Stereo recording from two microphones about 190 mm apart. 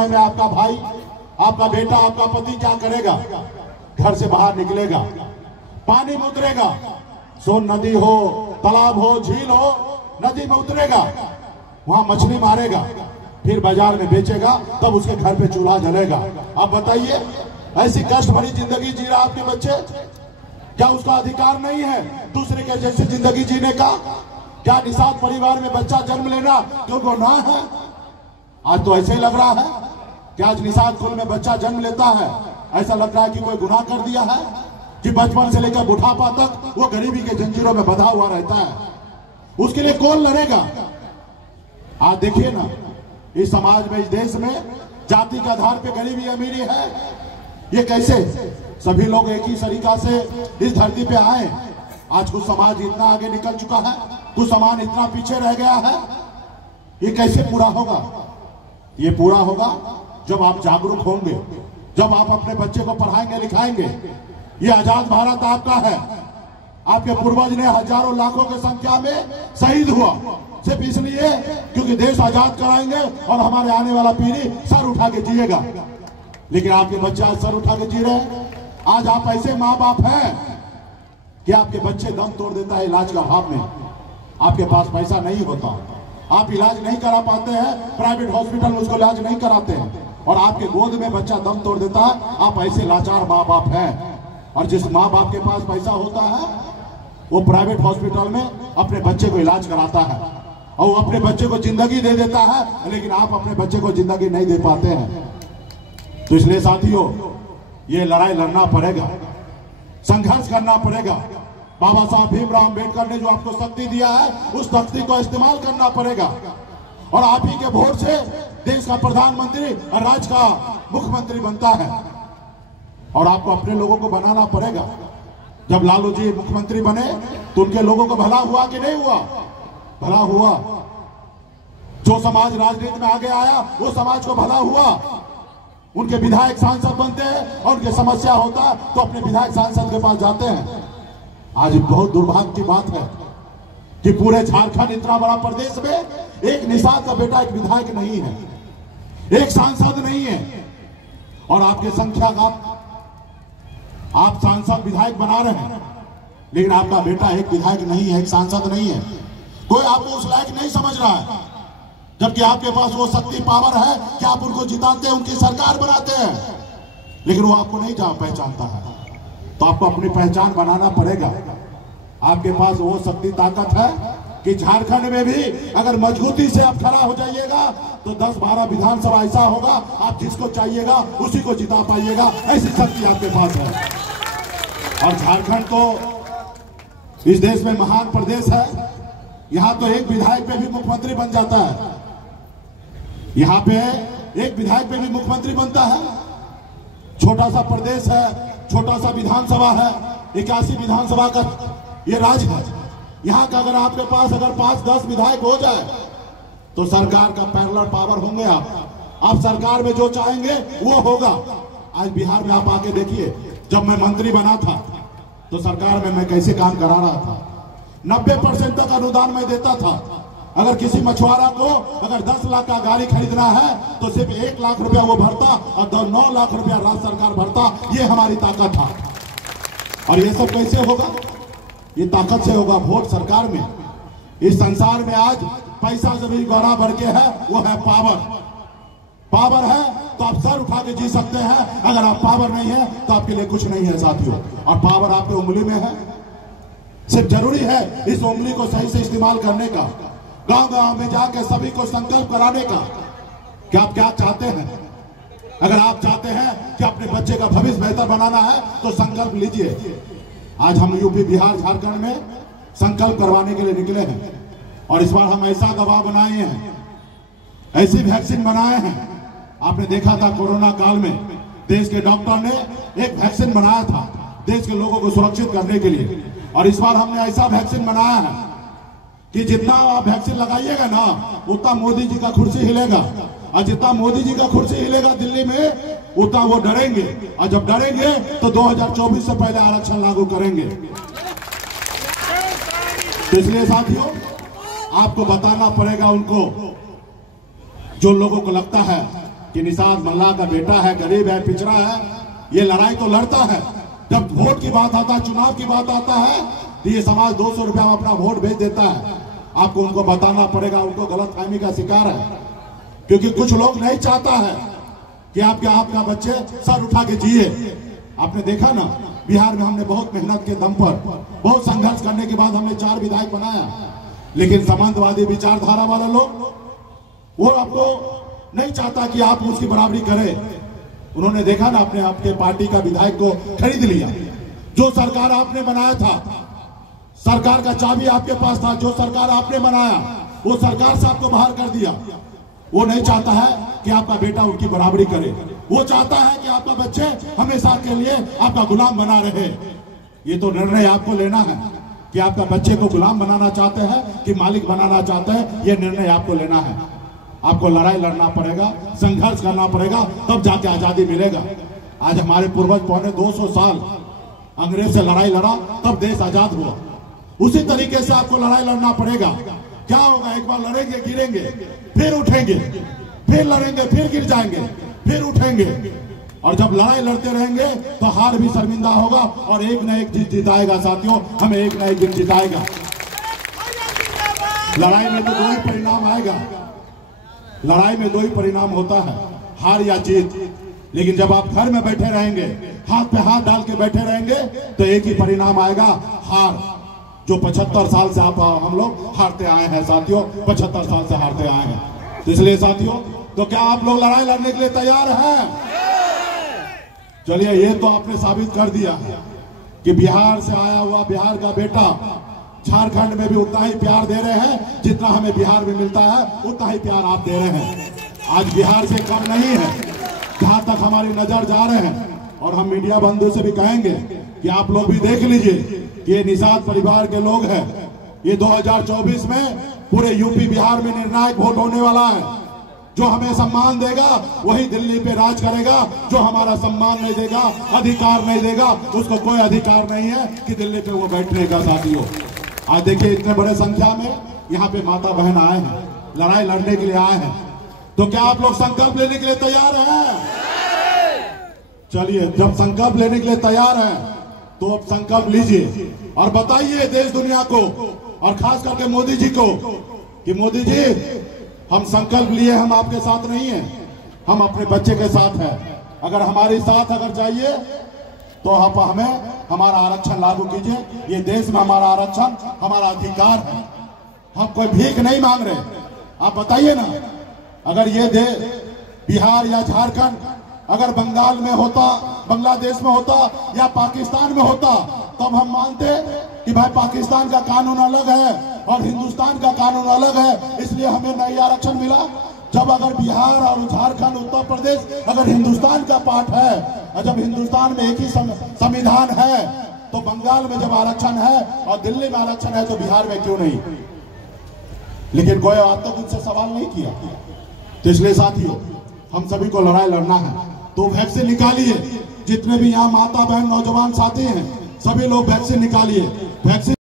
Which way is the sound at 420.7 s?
50° right (ahead or behind).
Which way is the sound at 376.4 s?
45° right (ahead or behind).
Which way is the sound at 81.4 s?
55° right (ahead or behind).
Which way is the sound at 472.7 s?
50° right (ahead or behind).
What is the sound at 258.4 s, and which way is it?
A man's voice, 45° right (ahead or behind).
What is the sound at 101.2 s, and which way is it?
A man's voice, 55° right (ahead or behind).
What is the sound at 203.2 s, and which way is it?
A man's voice, 45° right (ahead or behind).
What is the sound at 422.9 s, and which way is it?
A man's voice, 50° right (ahead or behind).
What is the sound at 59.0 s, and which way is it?
A man's voice, 55° right (ahead or behind).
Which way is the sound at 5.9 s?
55° right (ahead or behind).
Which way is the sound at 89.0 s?
60° right (ahead or behind).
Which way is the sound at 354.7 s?
50° right (ahead or behind).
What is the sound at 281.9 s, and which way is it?
A man's voice, 45° right (ahead or behind).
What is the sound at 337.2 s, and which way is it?
A man's voice, 50° right (ahead or behind).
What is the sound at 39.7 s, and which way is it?
Speech, 60° right (ahead or behind).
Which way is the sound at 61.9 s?
60° right (ahead or behind).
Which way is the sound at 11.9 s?
60° right (ahead or behind).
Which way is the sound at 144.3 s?
60° right (ahead or behind).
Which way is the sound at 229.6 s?
50° right (ahead or behind).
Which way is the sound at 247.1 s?
50° right (ahead or behind).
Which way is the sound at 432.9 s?
45° right (ahead or behind).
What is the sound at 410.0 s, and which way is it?
A man's voice, 50° right (ahead or behind).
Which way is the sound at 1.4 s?
55° right (ahead or behind).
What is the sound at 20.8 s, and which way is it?
A man's voice, 60° right (ahead or behind).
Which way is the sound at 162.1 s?
45° right (ahead or behind).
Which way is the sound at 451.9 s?
50° right (ahead or behind).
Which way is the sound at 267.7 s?
50° right (ahead or behind).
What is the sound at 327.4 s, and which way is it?
A man's voice, 50° right (ahead or behind).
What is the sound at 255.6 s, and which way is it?
A man's voice, 50° right (ahead or behind).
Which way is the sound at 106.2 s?
55° right (ahead or behind).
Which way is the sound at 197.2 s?
50° right (ahead or behind).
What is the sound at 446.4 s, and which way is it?
A man's voice, 50° right (ahead or behind).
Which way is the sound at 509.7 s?
50° right (ahead or behind).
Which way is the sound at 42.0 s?
60° right (ahead or behind).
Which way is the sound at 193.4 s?
50° right (ahead or behind).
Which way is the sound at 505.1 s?
50° right (ahead or behind).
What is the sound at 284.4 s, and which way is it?
A man's voice, 45° right (ahead or behind).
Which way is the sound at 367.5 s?
50° right (ahead or behind).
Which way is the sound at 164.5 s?
45° right (ahead or behind).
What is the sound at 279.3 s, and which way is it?
A man's voice, 50° right (ahead or behind).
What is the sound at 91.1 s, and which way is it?
A man's voice, 60° right (ahead or behind).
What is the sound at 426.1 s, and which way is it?
A man's voice, 50° right (ahead or behind).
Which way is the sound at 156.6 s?
45° right (ahead or behind).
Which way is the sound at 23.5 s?
55° right (ahead or behind).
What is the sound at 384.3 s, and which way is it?
A man's voice, 50° right (ahead or behind).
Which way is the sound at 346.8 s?
50° right (ahead or behind).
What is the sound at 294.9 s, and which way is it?
A man's voice, 50° right (ahead or behind).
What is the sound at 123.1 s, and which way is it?
Music, 60° right (ahead or behind).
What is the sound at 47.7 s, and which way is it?
A man's voice, 60° right (ahead or behind).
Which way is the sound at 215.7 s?
50° right (ahead or behind).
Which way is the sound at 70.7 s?
60° right (ahead or behind).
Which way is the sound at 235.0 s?
45° right (ahead or behind).